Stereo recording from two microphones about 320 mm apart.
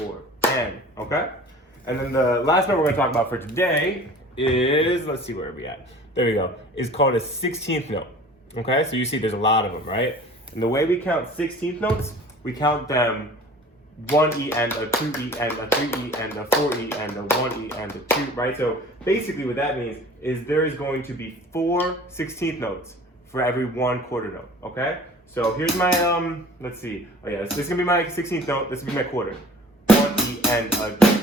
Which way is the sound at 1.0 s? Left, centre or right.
Centre.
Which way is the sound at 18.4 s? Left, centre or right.
Centre.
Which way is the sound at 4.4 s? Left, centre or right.
Centre.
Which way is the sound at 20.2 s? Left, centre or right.
Centre.